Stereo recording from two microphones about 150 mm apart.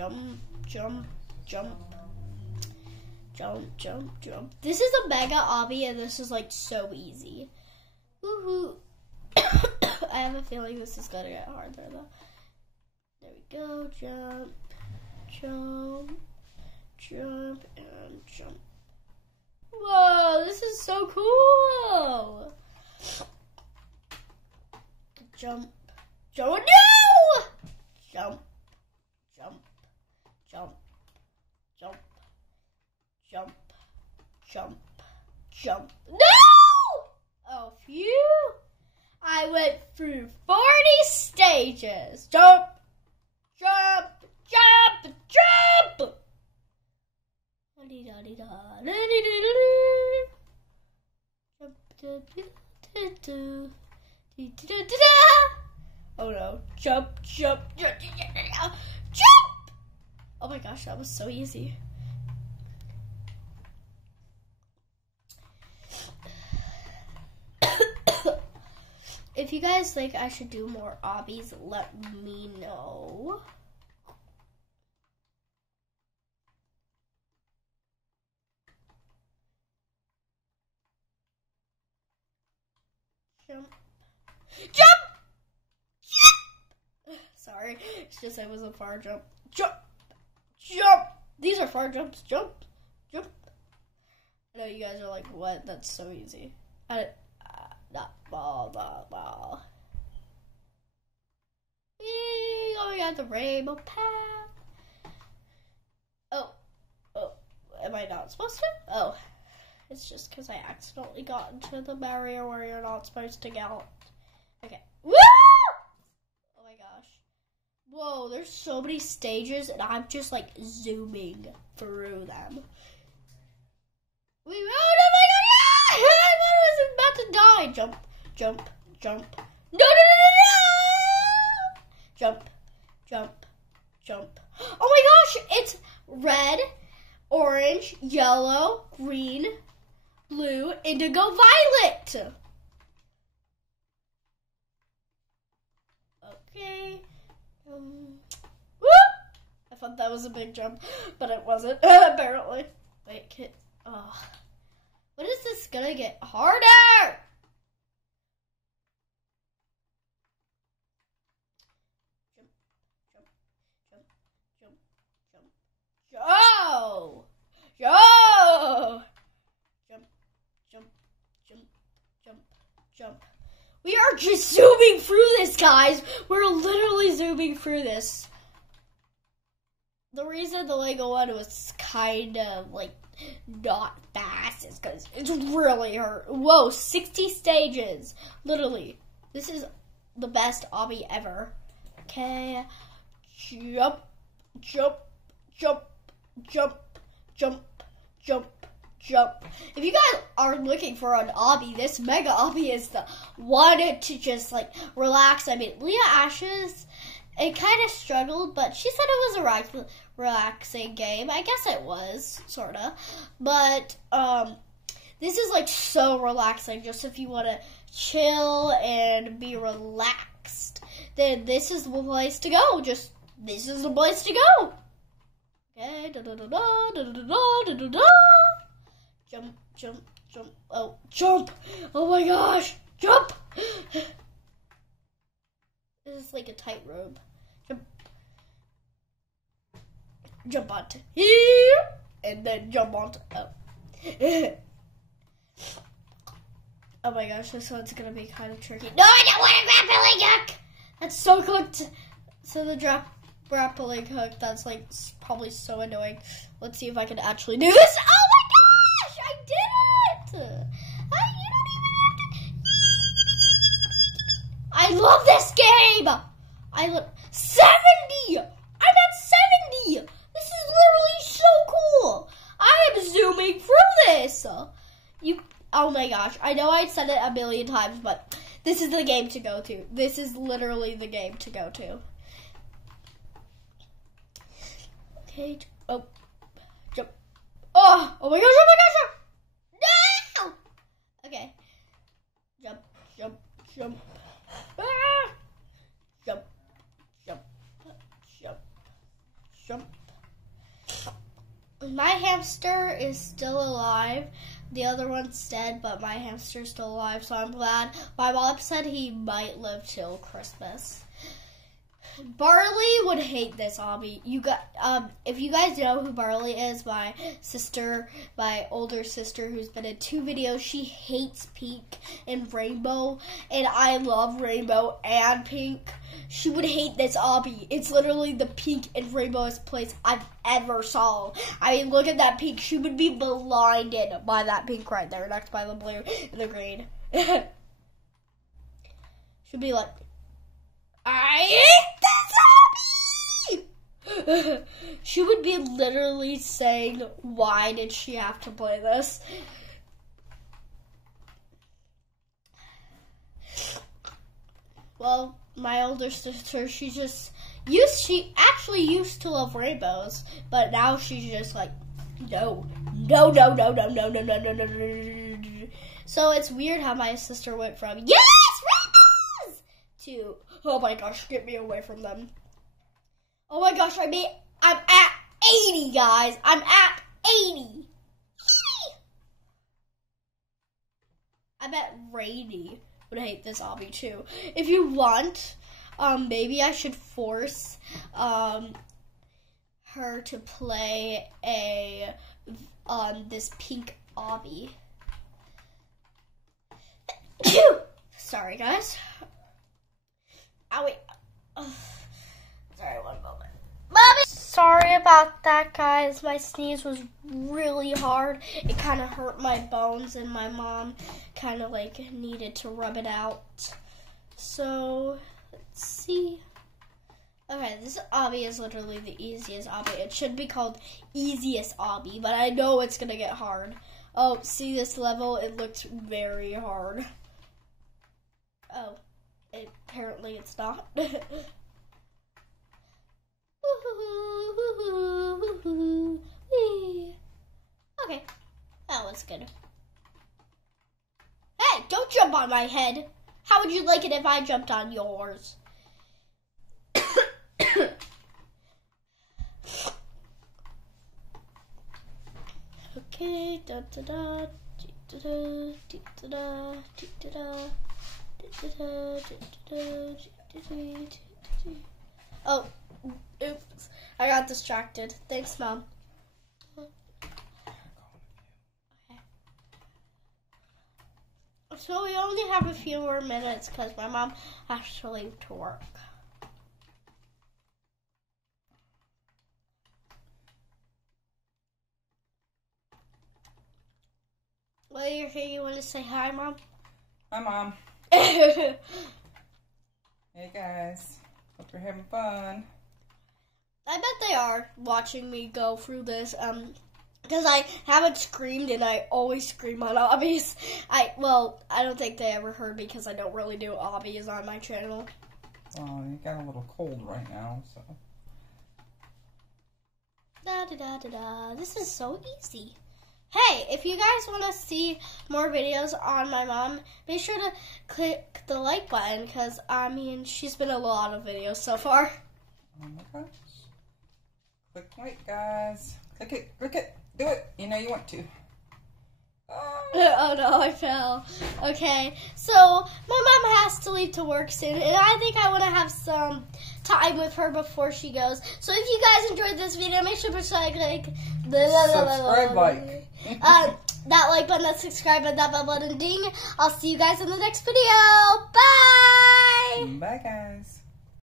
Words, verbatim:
Jump, jump, jump. Jump, jump, jump. This is a mega obby and this is like so easy. Woohoo. I have a feeling this is gonna get harder though. There we go. Jump, jump, jump, and jump. Whoa, this is so cool. Jump, jump, no! Jump, jump, jump, jump, jump, jump, jump. No! Oh, phew. I went through forty stages. Jump, jump, jump, jump. Oh no. Jump, jump, jump, jump. Oh my gosh, that was so easy. If you guys think I should do more obbies, let me know. Jump. Jump! Jump! Sorry, it's just I was a far jump. Jump! Jump! These are far jumps. Jump! Jump! I know you guys are like, what? That's so easy. I Not ball, ball, ball. Eee, oh, we got the rainbow path. Oh, oh, am I not supposed to? Oh, it's just because I accidentally got into the barrier where you're not supposed to get out. Okay. Woo! Oh my gosh. Whoa, there's so many stages and I'm just like zooming through them. We, oh no, my God! I was about to die. Jump, jump, jump. No, no, no, no, no! Jump, jump, jump. Oh my gosh, it's red, orange, yellow, green, blue, indigo, violet. Okay. Um, woo! I thought that was a big jump, but it wasn't, apparently. Wait, can, oh. When is this gonna get harder? Jump, jump, jump, jump, jump, jump. Oh! Yo! Jump, jump, jump, jump, jump. We are just zooming through this, guys. We're literally zooming through this. The reason the Lego one was kind of like not fast is because it's really hurt. Whoa, sixty stages. Literally. This is the best obby ever. Okay. Jump, jump, jump, jump, jump, jump, jump. If you guys are looking for an obby, this mega obby is the one to just like relax. I mean, Leah Ashes, it kind of struggled, but she said it was a relax relaxing game. I guess it was, sort of. But um, this is like so relaxing. Just if you want to chill and be relaxed, then this is the place to go. Just, this is the place to go. Okay, da da da da da da da da da. Jump, jump, jump. Oh, jump. Oh my gosh. Jump. This is like a tightrope. Jump. Jump onto here. And then jump onto, oh. Oh my gosh, this one's gonna be kind of tricky. No, I don't want a grappling hook. That's so cooked. So the drop grappling hook, that's like probably so annoying. Let's see if I can actually do this. Oh my gosh, I did it. I, you don't even have to. I love this game. I love seventy. I'm at seventy. This is literally so cool. I am zooming through this. You, oh my gosh. I know I said it a million times, but this is the game to go to. This is literally the game to go to. Okay. Oh. Jump. Oh. Oh my gosh. Oh my gosh. No. Okay. Jump, jump, jump. Ah! Jump, jump, jump, jump. My hamster is still alive. The other one's dead, but my hamster's still alive, so I'm glad. My mom said he might live till Christmas. Barley would hate this hobby. You got um if you guys know who Barley is, my sister, my older sister who's been in two videos, she hates pink and rainbow, and I love rainbow and pink. She would hate this hobby. It's literally the pink and rainbowest place I've ever saw. I mean, look at that pink. She would be blinded by that pink right there, next by the blue and the green. She'd be like, I hate this hobby! She would be literally saying, why did she have to play this? Well, my older sister, she just used, she actually used to love rainbows, but now she's just like, no, no, no, no, no, no, no, no, no, no, no. So it's weird how my sister went from, yes, rainbows, to, oh my gosh, get me away from them. Oh my gosh, I mean, I'm at eighty, guys. I'm at eighty. I bet Rainy would hate this hobby too. If you want, um, maybe I should force um, her to play a um, this pink hobby. Sorry, guys. Oh, wait. Oh, sorry, one moment. Mommy! Sorry about that, guys. My sneeze was really hard. It kind of hurt my bones, and my mom kind of like needed to rub it out. So, let's see. Okay, this obby is literally the easiest obby. It should be called easiest obby, but I know it's going to get hard. Oh, see this level? It looks very hard. Oh, it, apparently it's not. Okay, that was good. Hey, don't jump on my head. How would you like it if I jumped on yours? Okay, da da da, da da da da da da. Oh, oops! I got distracted. Thanks, Mom. Okay. So we only have a few more minutes because my mom has to leave to work. Well, you're here. You want to say hi, Mom? Hi, Mom. Hey, guys. Hope you're having fun. I bet they are watching me go through this. Um, because I haven't screamed, and I always scream on obbies. I well, I don't think they ever heard me because I don't really do obbies on my channel. Well, you got a little cold right now, so. Da da da da da. This is so easy. Hey, if you guys want to see more videos on my mom, be sure to click the like button because, I mean, she's been in a lot of videos so far. Oh my gosh. Click like, guys. Click it, click it, do it. You know you want to. Oh. Oh no, I fell. Okay, so my mom has to leave to work soon, and I think I want to have some time with her before she goes. So if you guys enjoyed this video, make sure to subscribe, like, subscribe, like, uh, that like button, that subscribe button, that bell button, ding. I'll see you guys in the next video. Bye. Bye, guys.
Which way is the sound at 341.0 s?
45° right (ahead or behind).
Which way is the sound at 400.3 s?
45° right (ahead or behind).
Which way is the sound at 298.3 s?
45° right (ahead or behind).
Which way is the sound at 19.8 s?
50° right (ahead or behind).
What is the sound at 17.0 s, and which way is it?
Speech, 50° right (ahead or behind).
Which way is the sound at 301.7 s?
50° right (ahead or behind).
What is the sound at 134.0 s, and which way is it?
A child's voice, 50° right (ahead or behind).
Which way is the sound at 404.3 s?
Centre (ahead or behind).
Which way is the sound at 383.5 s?
50° right (ahead or behind).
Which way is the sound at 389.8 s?
50° right (ahead or behind).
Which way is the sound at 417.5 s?
45° right (ahead or behind).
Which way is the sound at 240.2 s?
55° right (ahead or behind).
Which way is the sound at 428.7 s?
45° right (ahead or behind).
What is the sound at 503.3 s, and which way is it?
A child's voice, 45° right (ahead or behind).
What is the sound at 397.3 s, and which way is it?
Cough, 40° right (ahead or behind).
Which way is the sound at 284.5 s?
50° right (ahead or behind).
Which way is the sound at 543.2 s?
40° right (ahead or behind).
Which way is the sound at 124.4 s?
55° right (ahead or behind).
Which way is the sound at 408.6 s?
20° right (ahead or behind).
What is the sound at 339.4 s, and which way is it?
Speech, 45° right (ahead or behind).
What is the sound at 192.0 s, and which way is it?
A woman's voice, 50° right (ahead or behind).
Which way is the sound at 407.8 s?
5° left (ahead or behind).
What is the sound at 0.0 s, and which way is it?
Speech, 50° right (ahead or behind).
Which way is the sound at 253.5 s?
55° right (ahead or behind).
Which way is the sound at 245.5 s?
50° right (ahead or behind).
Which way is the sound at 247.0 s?
55° right (ahead or behind).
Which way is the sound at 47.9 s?
45° right (ahead or behind).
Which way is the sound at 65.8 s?
55° right (ahead or behind).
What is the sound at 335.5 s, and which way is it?
A woman's voice, 40° right (ahead or behind).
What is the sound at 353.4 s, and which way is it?
Sneeze, 55° right (ahead or behind).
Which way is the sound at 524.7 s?
40° left (ahead or behind).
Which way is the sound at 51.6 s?
45° right (ahead or behind).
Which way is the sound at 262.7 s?
50° right (ahead or behind).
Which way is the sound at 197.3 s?
50° right (ahead or behind).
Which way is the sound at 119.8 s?
50° right (ahead or behind).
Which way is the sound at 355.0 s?
55° right (ahead or behind).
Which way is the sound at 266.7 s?
50° right (ahead or behind).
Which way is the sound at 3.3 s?
50° right (ahead or behind).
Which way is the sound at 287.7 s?
50° right (ahead or behind).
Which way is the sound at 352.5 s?
55° right (ahead or behind).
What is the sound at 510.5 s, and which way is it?
A child's voice, 40° right (ahead or behind).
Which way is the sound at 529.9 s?
40° right (ahead or behind).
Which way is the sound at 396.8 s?
50° right (ahead or behind).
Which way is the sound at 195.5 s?
50° right (ahead or behind).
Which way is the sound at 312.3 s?
50° right (ahead or behind).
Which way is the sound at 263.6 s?
45° right (ahead or behind).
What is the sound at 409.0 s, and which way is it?
A woman's voice, 40° right (ahead or behind).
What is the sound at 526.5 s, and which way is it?
Speech, 40° left (ahead or behind).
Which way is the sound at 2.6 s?
50° right (ahead or behind).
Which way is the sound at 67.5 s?
50° right (ahead or behind).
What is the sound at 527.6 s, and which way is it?
Speech, 40° left (ahead or behind).